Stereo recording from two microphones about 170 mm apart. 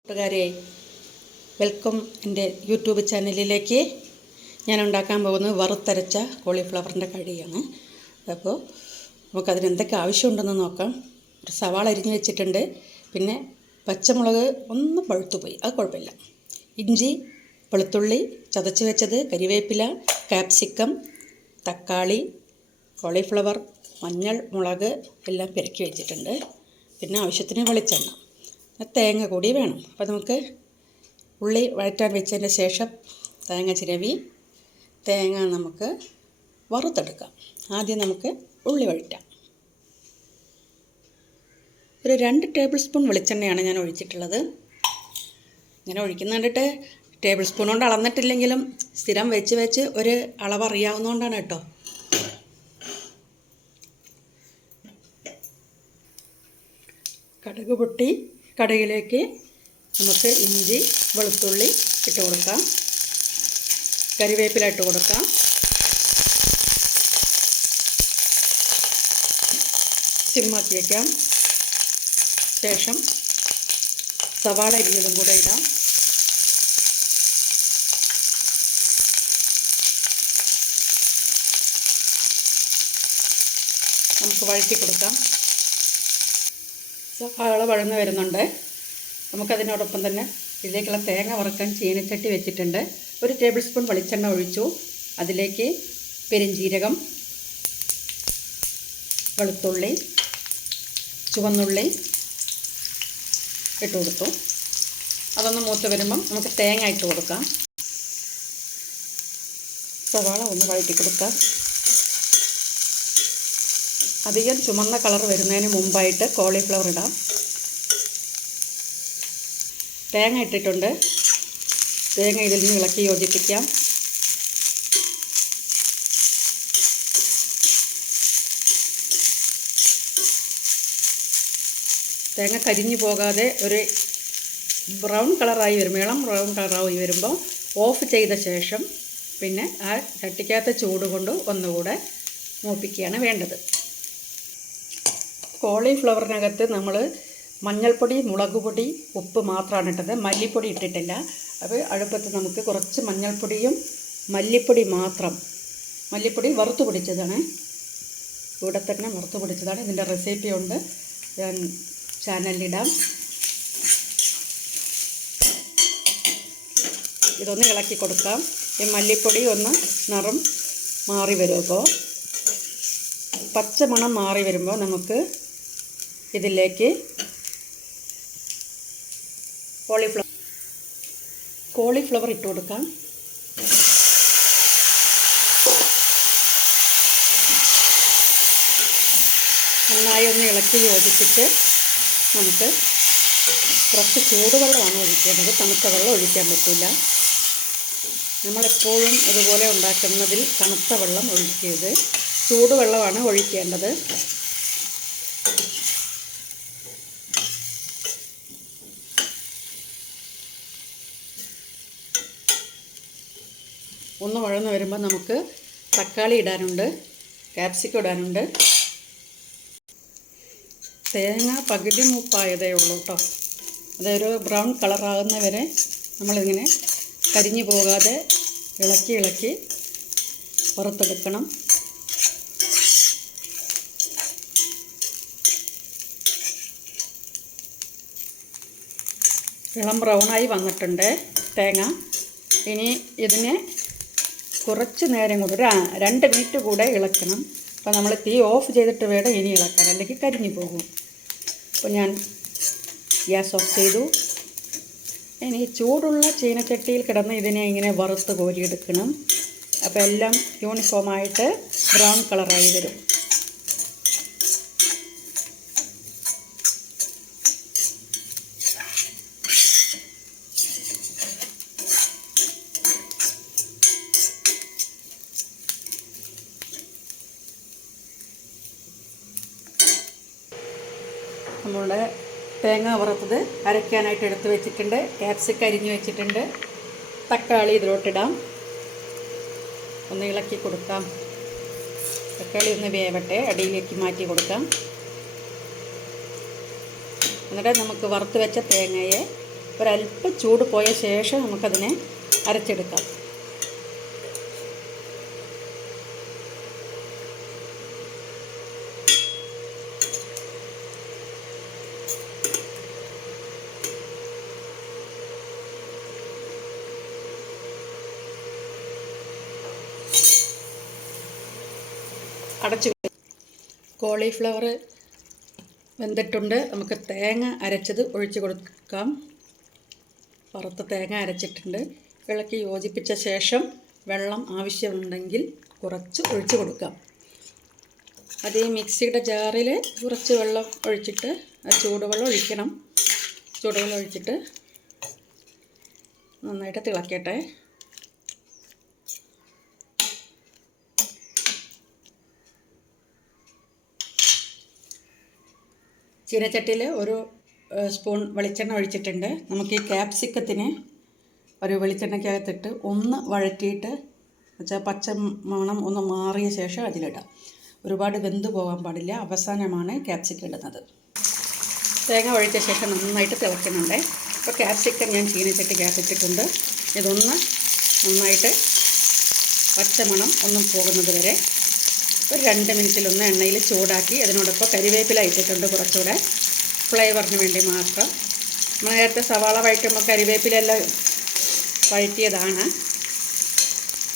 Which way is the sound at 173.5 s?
10° right (ahead or behind).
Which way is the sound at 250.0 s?
10° right (ahead or behind).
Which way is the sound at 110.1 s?
5° right (ahead or behind).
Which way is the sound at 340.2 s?
10° right (ahead or behind).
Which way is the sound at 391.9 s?
10° right (ahead or behind).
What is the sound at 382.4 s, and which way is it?
Frying, 10° right (ahead or behind).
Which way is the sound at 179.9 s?
10° right (ahead or behind).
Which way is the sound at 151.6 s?
15° right (ahead or behind).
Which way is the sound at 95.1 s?
Centre (ahead or behind).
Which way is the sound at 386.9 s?
5° right (ahead or behind).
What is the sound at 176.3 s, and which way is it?
Stir, 10° right (ahead or behind).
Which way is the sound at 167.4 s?
10° right (ahead or behind).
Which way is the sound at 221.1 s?
10° right (ahead or behind).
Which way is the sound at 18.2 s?
45° right (ahead or behind).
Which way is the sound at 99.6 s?
10° right (ahead or behind).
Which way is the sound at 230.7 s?
10° right (ahead or behind).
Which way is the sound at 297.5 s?
Centre (ahead or behind).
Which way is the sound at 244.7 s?
5° right (ahead or behind).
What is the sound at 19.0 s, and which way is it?
Speech, 10° right (ahead or behind).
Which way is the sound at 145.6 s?
10° right (ahead or behind).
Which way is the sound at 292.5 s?
5° right (ahead or behind).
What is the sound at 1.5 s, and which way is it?
A woman's voice, 5° right (ahead or behind).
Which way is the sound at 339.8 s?
5° left (ahead or behind).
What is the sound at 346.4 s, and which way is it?
Speech, 5° right (ahead or behind).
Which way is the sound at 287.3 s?
10° right (ahead or behind).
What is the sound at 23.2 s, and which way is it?
A woman's voice, 5° right (ahead or behind).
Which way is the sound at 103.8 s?
10° right (ahead or behind).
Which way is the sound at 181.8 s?
Centre (ahead or behind).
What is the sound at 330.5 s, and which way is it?
Speech, 5° right (ahead or behind).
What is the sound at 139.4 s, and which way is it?
Speech, 5° right (ahead or behind).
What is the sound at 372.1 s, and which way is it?
Frying, 10° right (ahead or behind).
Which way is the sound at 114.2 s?
10° right (ahead or behind).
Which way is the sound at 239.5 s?
5° right (ahead or behind).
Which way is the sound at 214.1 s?
5° left (ahead or behind).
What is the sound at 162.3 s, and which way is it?
Stir, 15° right (ahead or behind).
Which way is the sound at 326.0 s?
15° right (ahead or behind).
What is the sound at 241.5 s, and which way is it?
Cutlery, 5° right (ahead or behind).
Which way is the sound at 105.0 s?
10° right (ahead or behind).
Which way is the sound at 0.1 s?
5° right (ahead or behind).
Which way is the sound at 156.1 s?
20° right (ahead or behind).